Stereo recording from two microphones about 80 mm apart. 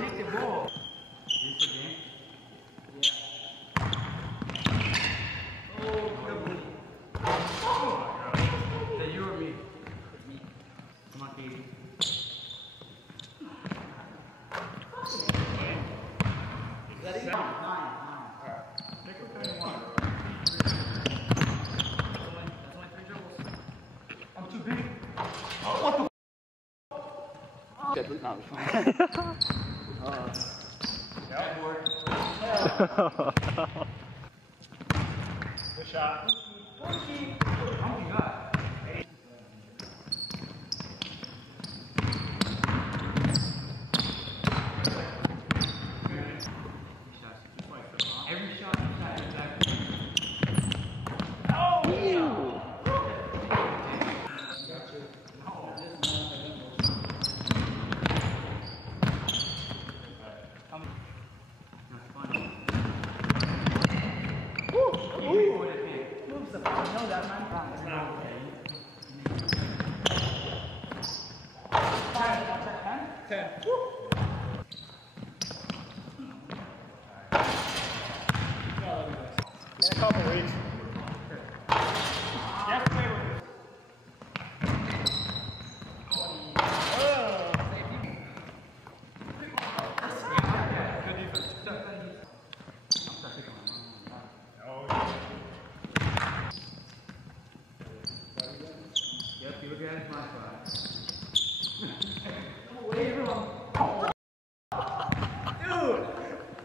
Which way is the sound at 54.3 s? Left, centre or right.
Centre.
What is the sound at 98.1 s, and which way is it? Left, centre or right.
Basketball bounce, centre.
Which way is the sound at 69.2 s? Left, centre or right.
Centre.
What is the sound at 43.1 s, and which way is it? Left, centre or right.
Basketball bounce, centre.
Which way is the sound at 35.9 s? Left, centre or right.
Right.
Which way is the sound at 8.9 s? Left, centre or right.
Right.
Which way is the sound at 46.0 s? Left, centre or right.
Right.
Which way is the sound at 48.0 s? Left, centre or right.
Centre.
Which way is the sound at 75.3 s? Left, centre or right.
Centre.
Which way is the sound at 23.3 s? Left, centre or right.
Right.